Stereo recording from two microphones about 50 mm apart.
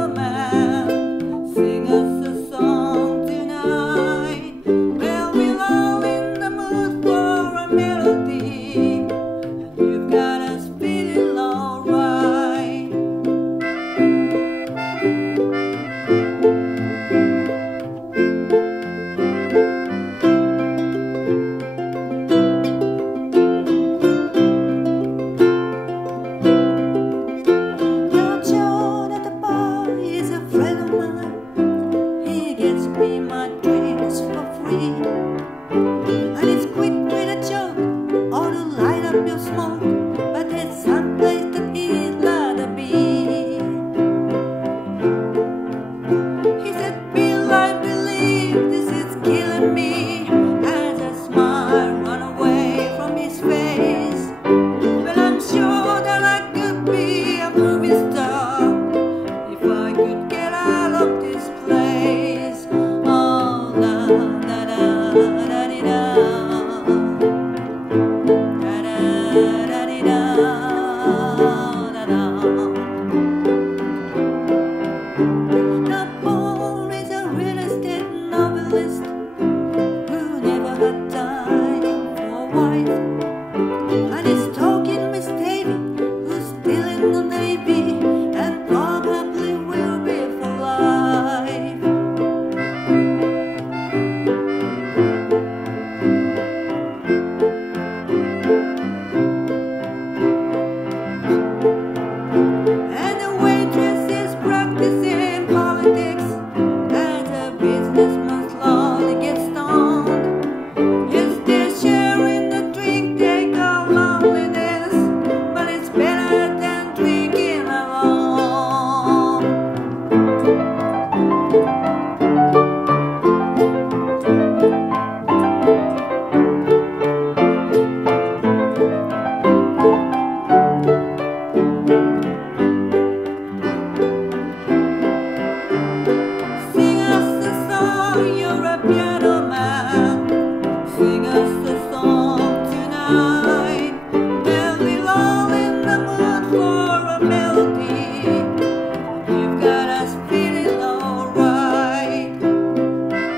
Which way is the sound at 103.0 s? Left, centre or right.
Centre.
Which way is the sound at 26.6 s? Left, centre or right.
Centre.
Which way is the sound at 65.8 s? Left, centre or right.
Centre.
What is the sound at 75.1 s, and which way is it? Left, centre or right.
Music, centre.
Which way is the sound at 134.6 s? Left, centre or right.
Centre.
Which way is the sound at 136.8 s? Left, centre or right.
Centre.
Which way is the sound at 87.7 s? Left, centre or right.
Centre.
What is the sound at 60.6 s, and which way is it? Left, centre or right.
Music, centre.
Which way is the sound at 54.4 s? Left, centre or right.
Centre.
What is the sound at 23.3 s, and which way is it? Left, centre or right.
Music, centre.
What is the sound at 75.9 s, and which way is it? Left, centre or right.
Music, centre.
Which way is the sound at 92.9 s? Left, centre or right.
Right.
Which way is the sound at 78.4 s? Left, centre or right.
Centre.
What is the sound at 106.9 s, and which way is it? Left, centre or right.
Music, centre.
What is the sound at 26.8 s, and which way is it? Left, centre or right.
Music, centre.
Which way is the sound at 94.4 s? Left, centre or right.
Centre.